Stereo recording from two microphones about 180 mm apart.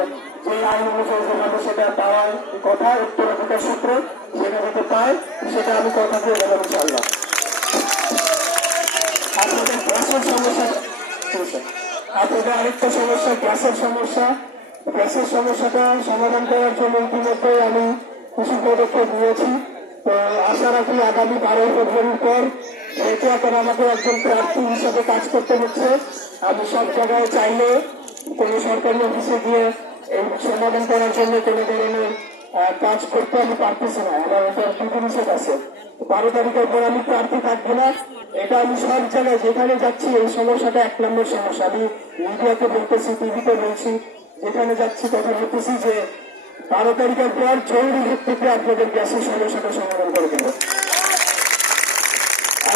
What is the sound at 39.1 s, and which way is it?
Speech, 40° right (ahead or behind).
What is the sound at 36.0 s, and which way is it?
Speech, 35° right (ahead or behind).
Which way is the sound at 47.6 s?
45° right (ahead or behind).